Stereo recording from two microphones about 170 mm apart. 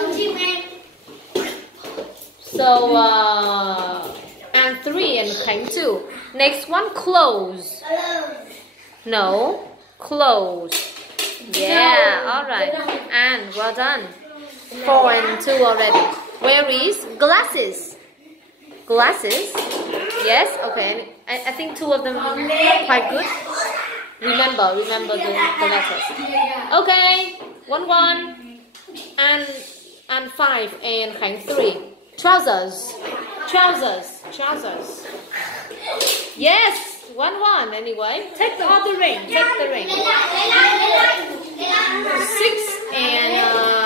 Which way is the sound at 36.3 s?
40° left (ahead or behind).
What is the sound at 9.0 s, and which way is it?
A woman's voice, 5° right (ahead or behind).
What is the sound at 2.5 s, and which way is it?
A woman's voice, 30° left (ahead or behind).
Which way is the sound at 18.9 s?
15° right (ahead or behind).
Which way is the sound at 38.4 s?
50° left (ahead or behind).